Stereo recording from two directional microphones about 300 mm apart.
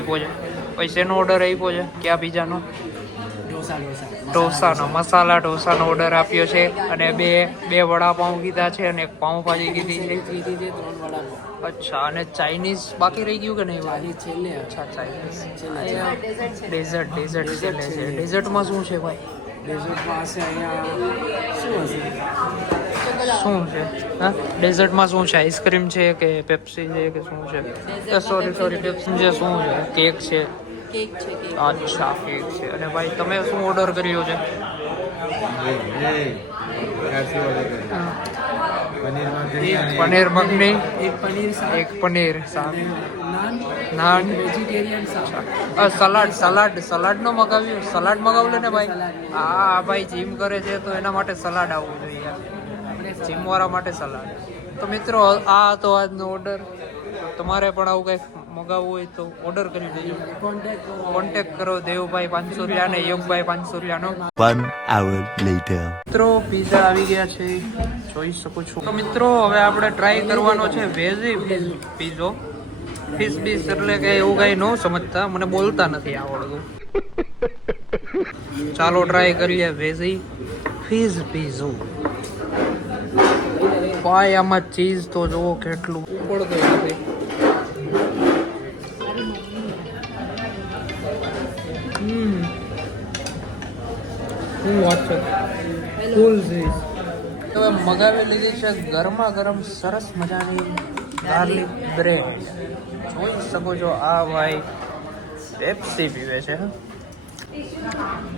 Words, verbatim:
પૈસાનો ઓર્ડર આપ્યો છે ક્યાં પીઝાનો ઢોસાનો મસાલા ઢોસાનો ઓર્ડર આપ્યો છે અને બે બે વડાપાઉં કીધા છે અને એક પાઉંભાજી કીધી છે. અચ્છા અને ચાઇનીઝ બાકી રહી ગયું કે નહીં? અચ્છા ચાઇનીઝ ડેઝર્ટ ડેઝર્ટ છેલ્લે છે. ડેઝર્ટમાં શું છે ભાઈ? ડેઝર્ટમાં હશે અહીંયા શું હશે શું છે? હા ડેઝર્ટમાં શું છે? આઈસ્ક્રીમ છે કે પેપ્સી છે કે શું છે? સોરી સોરી પેપ્સી છે. શું છે? કેક છે. અચ્છા કેક છે. અને ભાઈ તમે શું ઓર્ડર કર્યો છે? પનીર મખની એક paneer naan salad salad salad નો મગાવ્યું? સલાડ મગાવલે ને ભાઈ. હા ભાઈ જીમ કરે છે તો એના માટે સલાડ આવવું જોઈએ. જીમ વાળા માટે સલાડ. તો મિત્રો આ હતો આજનો ઓર્ડર. તમારે પણ આવું કંઈક મગાવવું હોય તો ઓર્ડર કરી દેજો. કોન્ટેક્ટ કરો દેવભાઈ પાંચસો રૂપિયા ને યોગભાઈ પાંચસો રૂપિયાનો. મિત્રો પીઝા આવી ગયા છે જોઈ શકો છો. તો મિત્રો હવે આપણે ટ્રાય કરવાનો છે વેજી પીઝો. ફિશ બીસ એટલે કે એવું કઈ ન સમજતા, મને બોલતા નથી આવડતું. ચાલો ટ્રાય કરીએ વેજી ફિશ પીઝો. ભાઈ આમાં ચીઝ તો જુઓ કેટલું પડતું નથી. હમ હું વાત છે ફૂલ ચીઝ. તો મગાવી લીધી છે ગરમા ગરમ સરસ મજાની ગાર્લિક બ્રેડ. જોઈ શકો છો આ ભાઈ પેપ્સી પીવે છે.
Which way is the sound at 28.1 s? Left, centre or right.
Centre.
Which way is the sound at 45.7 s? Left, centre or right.
Centre.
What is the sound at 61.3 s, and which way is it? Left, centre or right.
A man's voice, centre.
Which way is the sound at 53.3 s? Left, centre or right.
Centre.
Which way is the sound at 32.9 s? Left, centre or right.
Centre.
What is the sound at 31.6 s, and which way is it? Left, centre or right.
Speech, centre.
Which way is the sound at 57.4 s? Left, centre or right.
Centre.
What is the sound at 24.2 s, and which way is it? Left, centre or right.
Speech, centre.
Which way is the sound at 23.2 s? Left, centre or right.
Centre.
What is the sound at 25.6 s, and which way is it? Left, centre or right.
Speech, left.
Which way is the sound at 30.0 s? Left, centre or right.
Centre.